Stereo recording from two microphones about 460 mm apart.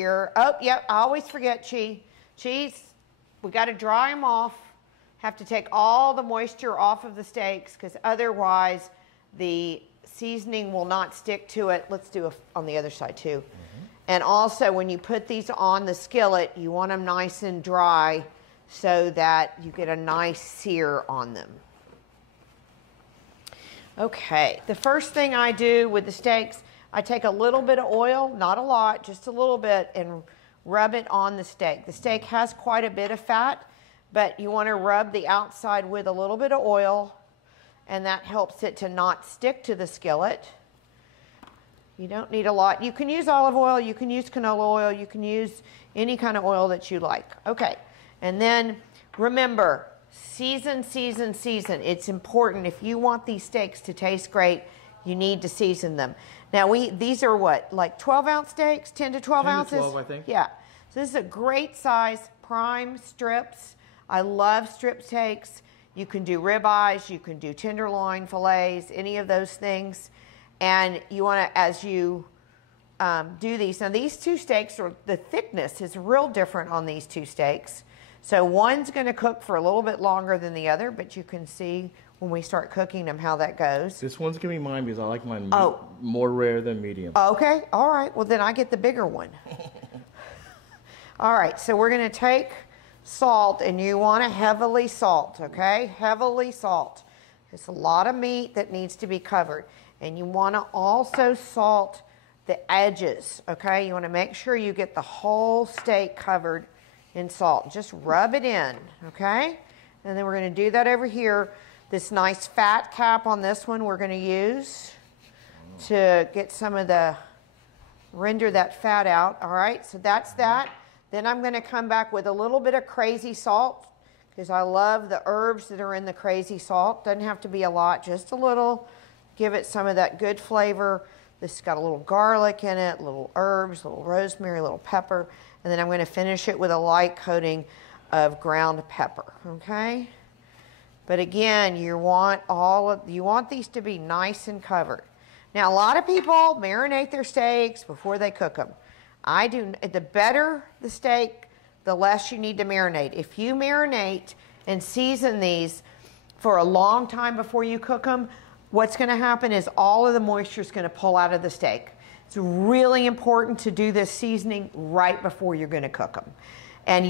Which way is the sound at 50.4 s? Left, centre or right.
Left.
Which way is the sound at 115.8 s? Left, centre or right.
Left.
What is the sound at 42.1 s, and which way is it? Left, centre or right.
Speech, left.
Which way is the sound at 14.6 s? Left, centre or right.
Left.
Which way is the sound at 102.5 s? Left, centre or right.
Left.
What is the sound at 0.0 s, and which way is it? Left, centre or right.
A woman's voice, left.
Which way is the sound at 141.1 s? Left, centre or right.
Left.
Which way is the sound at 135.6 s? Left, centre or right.
Left.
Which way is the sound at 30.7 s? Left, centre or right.
Left.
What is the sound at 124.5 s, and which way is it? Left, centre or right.
Speech, left.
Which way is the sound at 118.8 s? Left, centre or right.
Left.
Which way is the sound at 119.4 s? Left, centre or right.
Left.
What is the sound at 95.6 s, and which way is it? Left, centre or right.
A woman's voice, left.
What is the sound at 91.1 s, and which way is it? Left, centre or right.
A woman's voice, left.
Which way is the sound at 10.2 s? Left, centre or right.
Left.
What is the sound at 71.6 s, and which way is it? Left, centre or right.
A woman's voice, left.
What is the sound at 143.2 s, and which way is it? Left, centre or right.
A woman's voice, left.